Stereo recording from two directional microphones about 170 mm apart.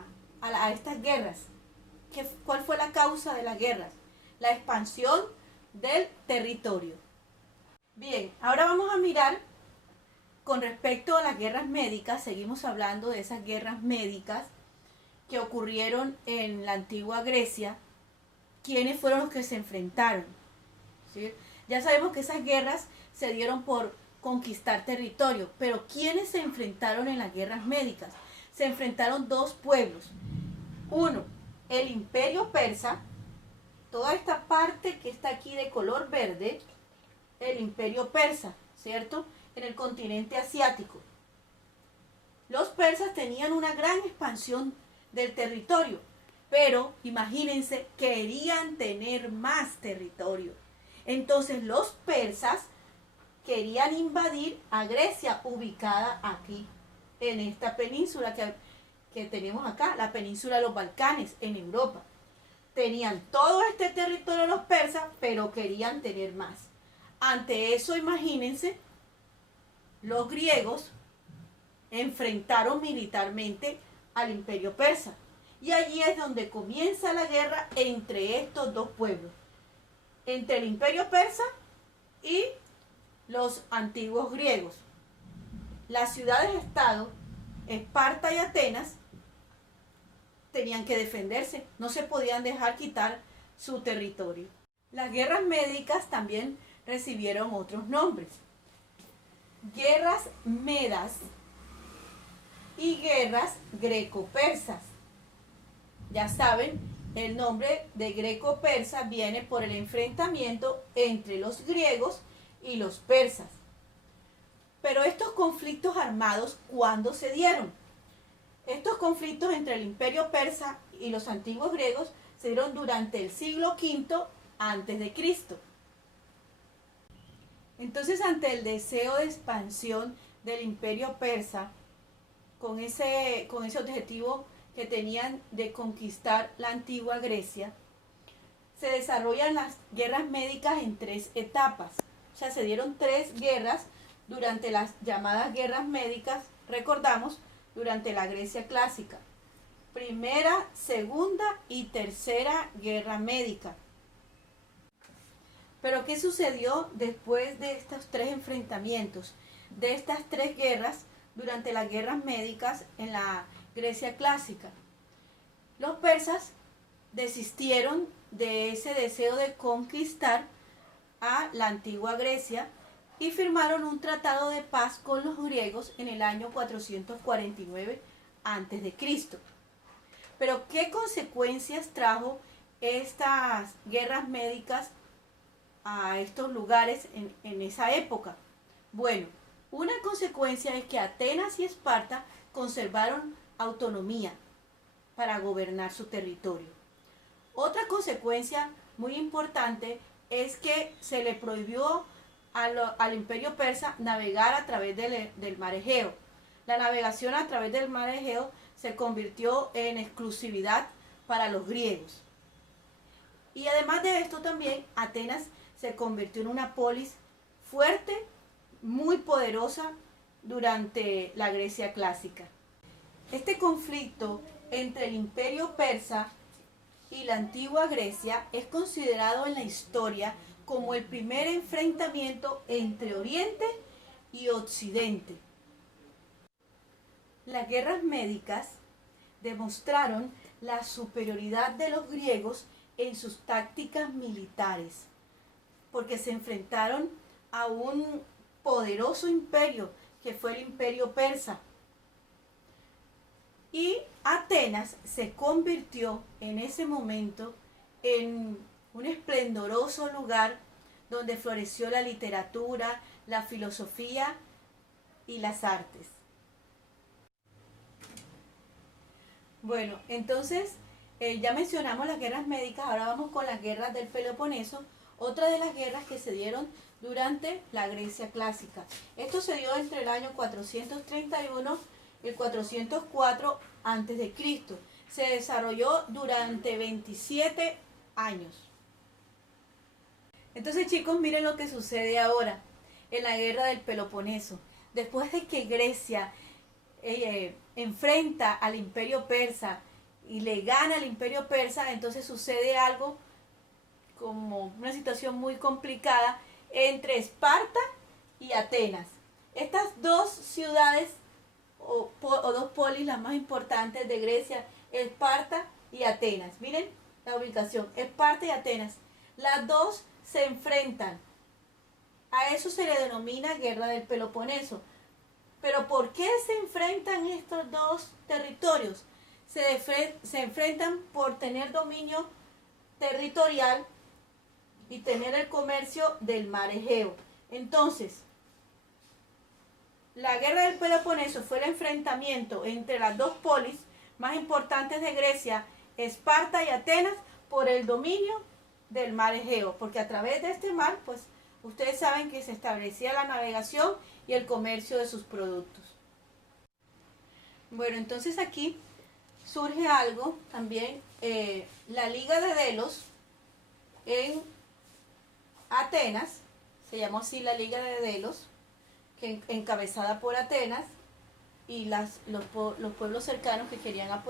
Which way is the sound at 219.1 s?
20° left (ahead or behind).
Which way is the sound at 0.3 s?
20° left (ahead or behind).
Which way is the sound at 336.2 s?
15° left (ahead or behind).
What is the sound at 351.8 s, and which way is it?
A woman's voice, 20° left (ahead or behind).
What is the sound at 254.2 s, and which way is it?
A woman's voice, 20° left (ahead or behind).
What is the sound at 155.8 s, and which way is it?
A woman's voice, 20° left (ahead or behind).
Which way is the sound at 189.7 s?
20° left (ahead or behind).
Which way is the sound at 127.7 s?
20° left (ahead or behind).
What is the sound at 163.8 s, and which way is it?
A woman's voice, 20° left (ahead or behind).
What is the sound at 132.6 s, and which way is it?
A woman's voice, 20° left (ahead or behind).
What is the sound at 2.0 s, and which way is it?
A woman's voice, 20° left (ahead or behind).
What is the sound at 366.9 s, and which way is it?
A woman's voice, 20° left (ahead or behind).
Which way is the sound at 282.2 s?
15° left (ahead or behind).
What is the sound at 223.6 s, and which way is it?
A woman's voice, 20° left (ahead or behind).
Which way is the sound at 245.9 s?
15° left (ahead or behind).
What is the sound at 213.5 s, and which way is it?
A woman's voice, 20° left (ahead or behind).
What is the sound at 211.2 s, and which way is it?
A woman's voice, 20° left (ahead or behind).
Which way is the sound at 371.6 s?
20° left (ahead or behind).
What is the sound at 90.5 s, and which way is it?
A woman's voice, 20° left (ahead or behind).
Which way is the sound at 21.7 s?
15° left (ahead or behind).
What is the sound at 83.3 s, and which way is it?
A woman's voice, 20° left (ahead or behind).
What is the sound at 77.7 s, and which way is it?
A woman's voice, 20° left (ahead or behind).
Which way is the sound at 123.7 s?
25° left (ahead or behind).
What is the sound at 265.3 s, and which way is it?
Speech, 15° left (ahead or behind).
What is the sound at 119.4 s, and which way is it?
A woman's voice, 20° left (ahead or behind).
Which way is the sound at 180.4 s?
20° left (ahead or behind).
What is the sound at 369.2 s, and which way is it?
A woman's voice, 20° left (ahead or behind).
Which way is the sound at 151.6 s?
25° left (ahead or behind).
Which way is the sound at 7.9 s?
20° left (ahead or behind).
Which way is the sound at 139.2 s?
20° left (ahead or behind).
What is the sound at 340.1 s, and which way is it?
A woman's voice, 20° left (ahead or behind).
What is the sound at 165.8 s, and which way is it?
A woman's voice, 20° left (ahead or behind).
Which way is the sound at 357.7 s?
15° left (ahead or behind).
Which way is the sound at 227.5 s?
20° left (ahead or behind).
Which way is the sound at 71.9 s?
10° left (ahead or behind).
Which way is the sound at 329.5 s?
20° left (ahead or behind).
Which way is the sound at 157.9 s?
20° left (ahead or behind).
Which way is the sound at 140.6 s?
25° left (ahead or behind).